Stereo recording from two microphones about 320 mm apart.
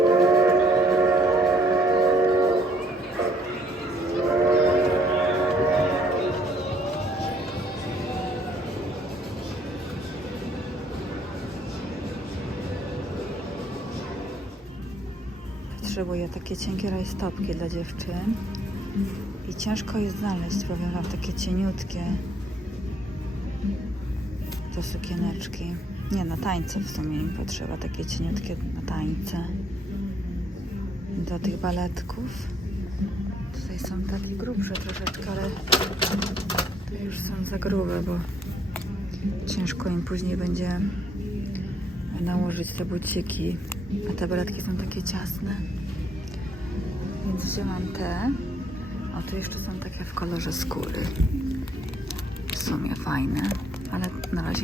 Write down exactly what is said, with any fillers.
Potrzebuję takie cienkie rajstopki dla dziewczyn i ciężko jest znaleźć, powiem wam, takie cieniutkie to sukieneczki. Nie, na tańce w sumie im potrzeba, takie cieniutkie na tańce. Do tych baletków. Tutaj są takie grubsze troszeczkę, ale to już są za grube, bo ciężko im później będzie nałożyć te buciki. A te baletki są takie ciasne. Więc wzięłam te. O, tu jeszcze są takie w kolorze skóry. W sumie fajne, ale na razie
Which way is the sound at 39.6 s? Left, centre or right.
Centre.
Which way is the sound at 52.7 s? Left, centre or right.
Centre.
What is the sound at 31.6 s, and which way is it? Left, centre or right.
Speech, centre.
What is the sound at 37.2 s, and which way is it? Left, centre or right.
Speech, centre.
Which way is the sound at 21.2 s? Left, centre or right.
Centre.